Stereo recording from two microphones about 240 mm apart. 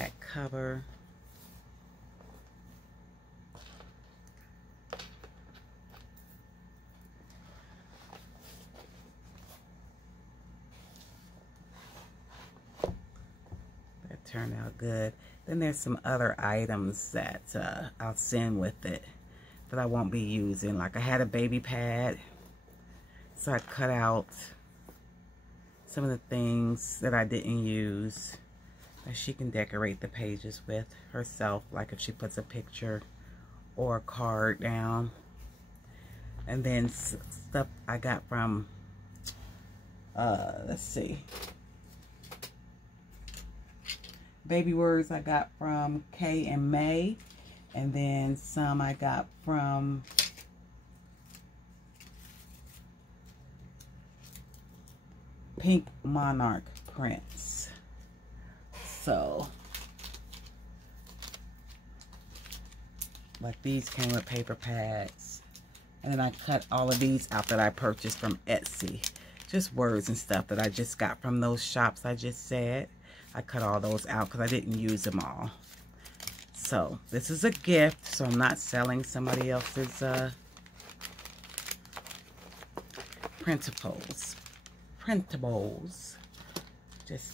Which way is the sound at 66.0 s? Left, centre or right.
Right.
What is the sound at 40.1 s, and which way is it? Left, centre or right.
Speech, centre.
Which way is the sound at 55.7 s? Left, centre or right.
Left.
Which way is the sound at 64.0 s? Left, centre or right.
Centre.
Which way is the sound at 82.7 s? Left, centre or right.
Centre.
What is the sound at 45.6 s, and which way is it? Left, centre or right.
Speech, left.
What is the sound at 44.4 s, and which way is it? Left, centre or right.
Speech, left.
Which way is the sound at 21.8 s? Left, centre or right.
Centre.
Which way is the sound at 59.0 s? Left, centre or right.
Right.